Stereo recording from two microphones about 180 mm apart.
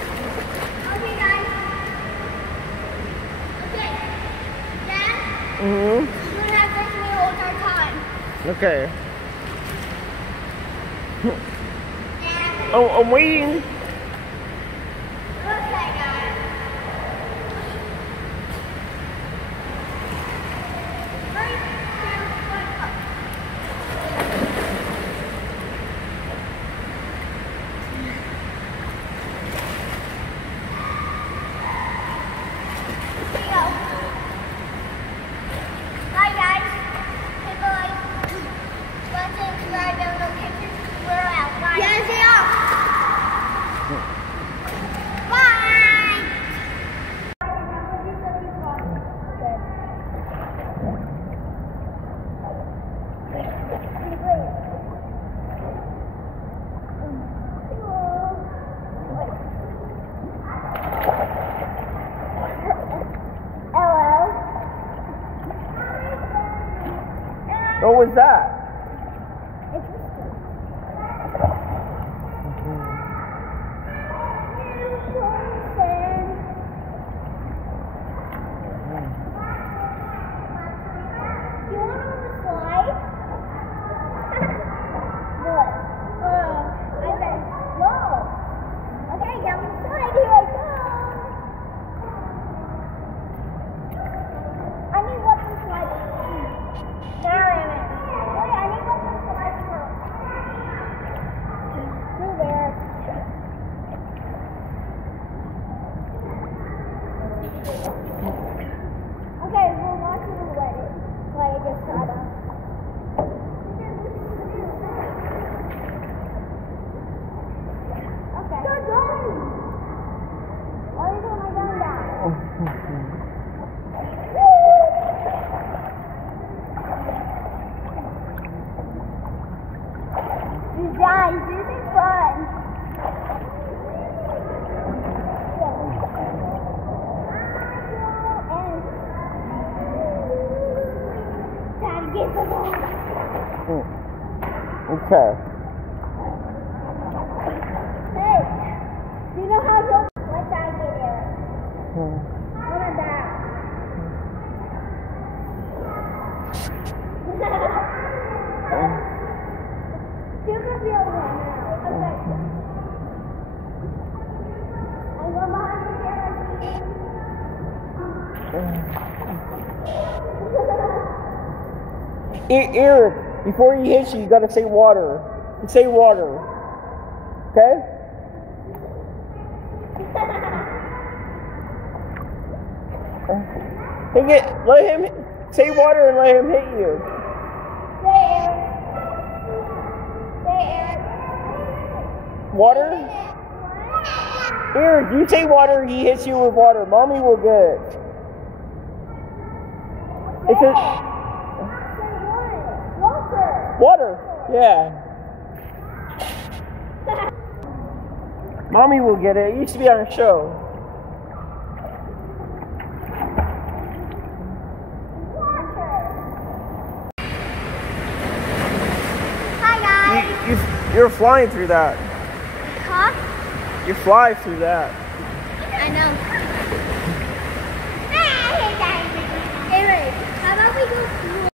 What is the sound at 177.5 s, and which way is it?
A man's voice, 35° right (ahead or behind).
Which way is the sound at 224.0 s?
Centre (ahead or behind).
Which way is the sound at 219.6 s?
Centre (ahead or behind).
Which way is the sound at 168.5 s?
15° right (ahead or behind).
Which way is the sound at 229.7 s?
50° left (ahead or behind).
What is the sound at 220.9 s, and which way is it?
Speech, centre (ahead or behind).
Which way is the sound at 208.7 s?
25° right (ahead or behind).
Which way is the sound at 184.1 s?
40° right (ahead or behind).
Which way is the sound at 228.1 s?
5° right (ahead or behind).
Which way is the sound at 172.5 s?
30° right (ahead or behind).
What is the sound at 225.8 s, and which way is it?
Boat, 55° left (ahead or behind).